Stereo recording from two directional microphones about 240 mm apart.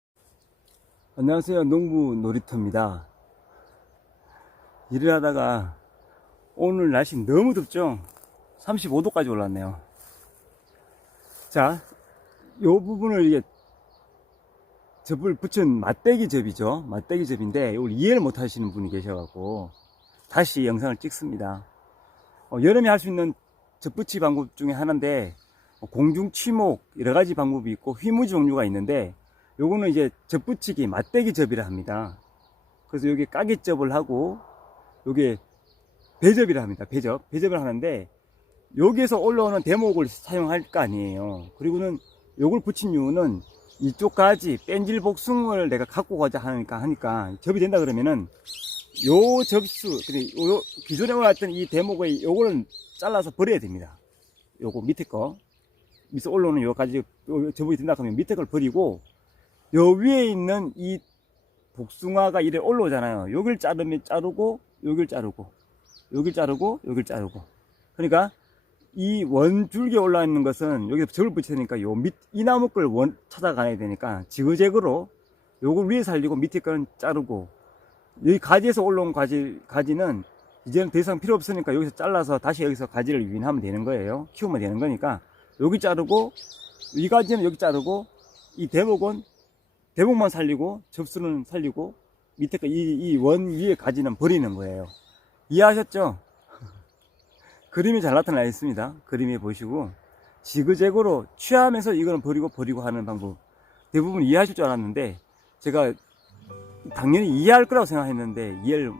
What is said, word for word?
안녕하세요. 농부 놀이터입니다. 일을 하다가 오늘 날씨 너무 덥죠? 삼십오 도까지 올랐네요. 자, 요 부분을 이게 접을 붙인 맞대기 접이죠. 맞대기 접인데 이걸 이해를 못 하시는 분이 계셔갖고 다시 영상을 찍습니다. 어, 여름에 할 수 있는 접붙이 방법 중에 하나인데 공중 치목 여러가지 방법이 있고 휘무지 종류가 있는데 요거는 이제 접붙이기 맞대기 접이라 합니다. 그래서 여기 까기접을 하고 요게 배접이라 합니다. 배접 배접을 하는데 여기에서 올라오는 대목을 사용할 거 아니에요. 그리고는 요걸 붙인 이유는 이쪽 가지 뺀질 복숭을 내가 갖고 가자 하니까 하니까 접이 된다 그러면은 요 접수 요 기존에 올라왔던 이 대목의 요거를 잘라서 버려야 됩니다. 요거 밑에 거 밑에 올라오는 요 가지 접이 된다 그러면 밑에 걸 버리고 요 위에 있는 이 복숭아가 이래 올라오잖아요. 여길 자르면 자르고 여길 자르고 여길 자르고 여길 자르고 그러니까 이 원줄기에 올라 있는 것은 여기서 접을 붙이니까 요 밑 이 나무 걸 원 찾아가야 되니까 지그재그로 요걸 위에 살리고 밑에 거는 자르고 여기 가지에서 올라온 가지 가지는 이제는 더 이상 필요 없으니까 여기서 잘라서 다시 여기서 가지를 유인하면 되는 거예요. 키우면 되는 거니까 여기 자르고 이 가지는 여기 자르고 이 대목은 대목만 살리고 접수는 살리고 밑에 거 이 이 원 위에 가지는 버리는 거예요. 이해하셨죠? 그림이 잘 나타나 있습니다. 그림에 보시고 지그재그로 취하면서 이거는 버리고 버리고 하는 방법 대부분 이해하실 줄 알았는데 제가 당연히 이해할 거라고 생각했는데 이해를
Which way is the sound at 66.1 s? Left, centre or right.
Centre.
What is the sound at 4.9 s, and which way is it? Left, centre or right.
Speech, centre.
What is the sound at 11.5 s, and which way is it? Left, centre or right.
Speech, centre.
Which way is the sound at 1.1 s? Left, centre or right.
Centre.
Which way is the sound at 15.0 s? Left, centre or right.
Centre.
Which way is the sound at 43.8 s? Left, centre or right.
Centre.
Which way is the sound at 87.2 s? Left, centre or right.
Centre.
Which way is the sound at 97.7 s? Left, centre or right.
Centre.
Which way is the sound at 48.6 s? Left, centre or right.
Centre.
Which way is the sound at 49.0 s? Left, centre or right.
Centre.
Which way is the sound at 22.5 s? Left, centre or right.
Centre.